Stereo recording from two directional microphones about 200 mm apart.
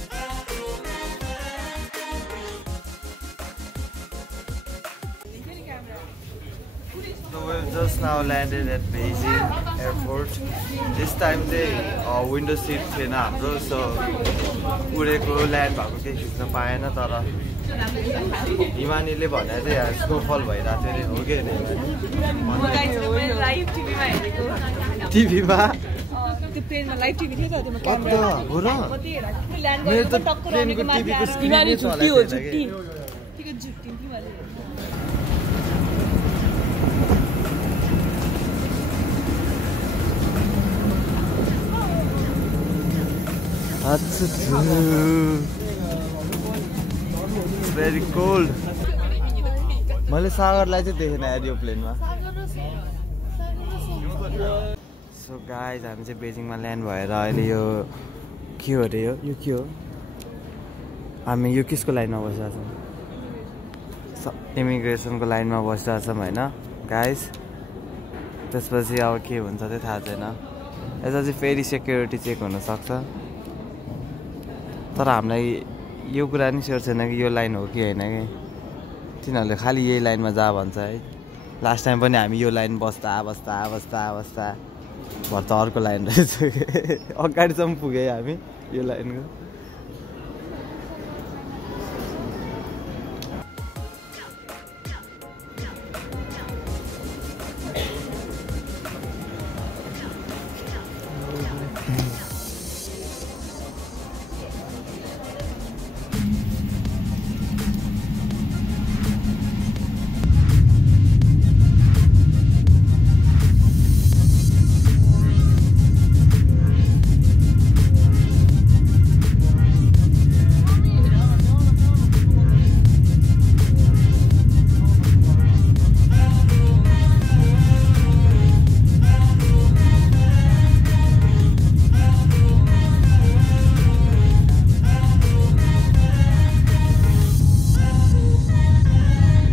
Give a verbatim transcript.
So we've just now landed at Beijing airport. This time they uh, window seat थिएन हाम्रो, so उडेको land भएको केही खिच्न पाएन, तर हिमानीले भने चाहिँ यहाँ स्नोफल भइरहेको थियो अरे, हो कि होइन? टिभीमा त्यो प्लेनमा लाइभ टिभी थियो त, त्यसमा क्यामेरा हो र मेरो त प्लेनको टिभीको स्क्रिन चलाएको थियो के जुट्टी वाले It's very cold. मैले सागरलाई चाहिँ देखेन एरियो प्लेनमा. So guys, हामी चाहिँ बेजिङमा ल्यान्ड भएर अहिले यो के हो रे यो यो के हो? हामी यो किसको लाइनमा बसिरहेछौँ? इमिग्रेसनको लाइनमा बसिरहेछौँ हैन गाइस. त्यसपछि अब के हुन्छ त्यो थाहा छैन. यता चाहिँ फेरि सेक्युरिटी चेक हुन सक्छ. तर हामीलाई यो कुरा नि स्योर छैन कि यो लाइन हो कि होइन कि. तिनीहरूले खालि यही लाइनमा जा भन्छ है. लास्ट टाइम पनि हामी यो लाइन बस्दा बस्दा बस्दा बस्दा भर त अर्को लाइन रहेछ कि अगाडिसम्म पुगेँ हामी यो लाइनको.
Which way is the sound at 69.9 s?
Centre (ahead or behind).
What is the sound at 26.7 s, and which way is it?
A woman's voice, 45° right (ahead or behind).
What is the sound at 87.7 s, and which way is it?
A man's voice, 10° right (ahead or behind).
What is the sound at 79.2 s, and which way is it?
A man's voice, 20° left (ahead or behind).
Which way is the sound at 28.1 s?
20° left (ahead or behind).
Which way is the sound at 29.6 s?
35° right (ahead or behind).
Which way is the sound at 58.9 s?
15° right (ahead or behind).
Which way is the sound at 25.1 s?
Centre (ahead or behind).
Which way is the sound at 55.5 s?
10° left (ahead or behind).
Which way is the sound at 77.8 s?
20° left (ahead or behind).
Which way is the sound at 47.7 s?
Centre (ahead or behind).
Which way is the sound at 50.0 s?
20° left (ahead or behind).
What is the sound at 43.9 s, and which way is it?
Speech, centre (ahead or behind).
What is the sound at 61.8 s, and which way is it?
Speech, 5° right (ahead or behind).